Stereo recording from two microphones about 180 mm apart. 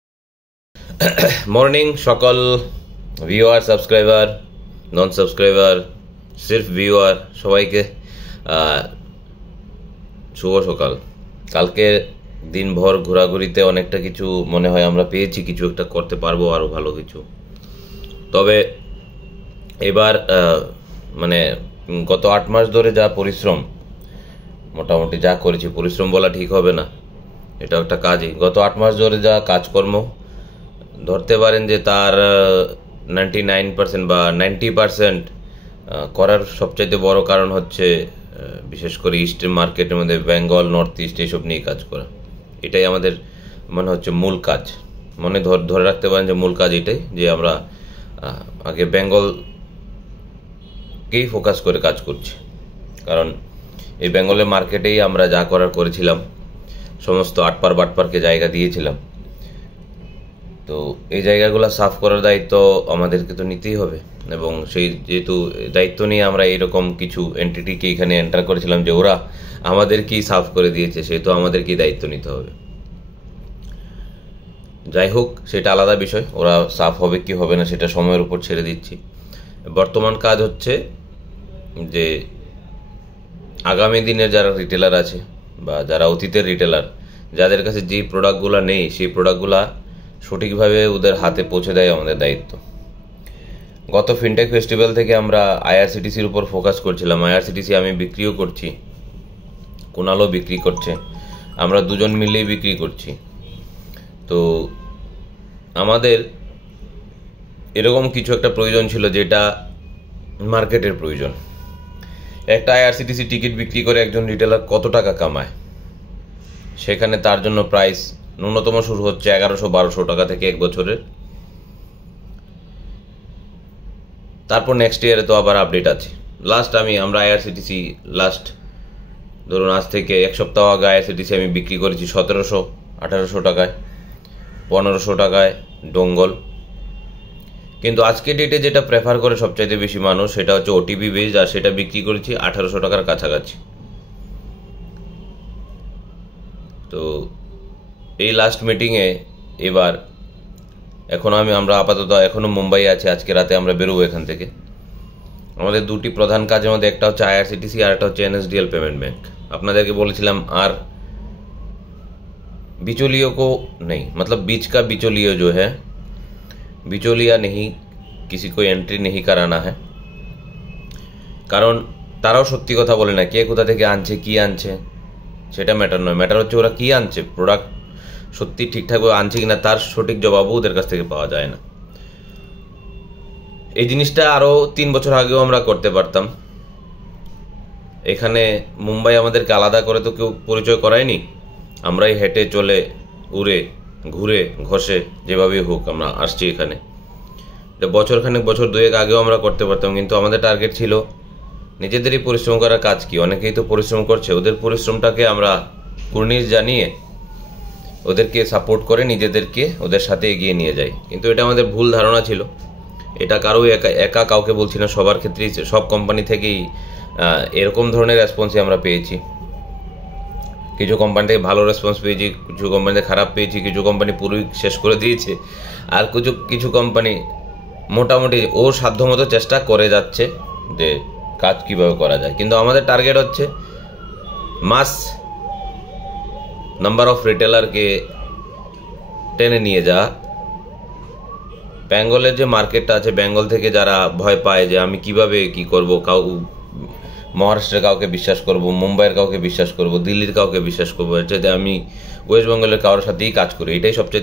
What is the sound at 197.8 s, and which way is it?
Speech, 5° left (ahead or behind).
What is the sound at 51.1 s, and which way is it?
Speech, 10° left (ahead or behind).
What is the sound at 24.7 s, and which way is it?
Speech, 10° left (ahead or behind).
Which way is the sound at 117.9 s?
50° right (ahead or behind).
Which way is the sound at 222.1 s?
55° right (ahead or behind).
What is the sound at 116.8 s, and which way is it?
Speech, 10° left (ahead or behind).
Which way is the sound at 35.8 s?
10° left (ahead or behind).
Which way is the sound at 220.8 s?
10° left (ahead or behind).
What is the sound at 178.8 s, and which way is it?
Speech, 5° left (ahead or behind).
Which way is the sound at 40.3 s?
10° left (ahead or behind).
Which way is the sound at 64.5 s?
50° right (ahead or behind).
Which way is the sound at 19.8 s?
10° left (ahead or behind).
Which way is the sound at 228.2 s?
50° right (ahead or behind).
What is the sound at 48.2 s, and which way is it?
Speech, 5° left (ahead or behind).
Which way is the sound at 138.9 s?
10° left (ahead or behind).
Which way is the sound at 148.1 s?
5° left (ahead or behind).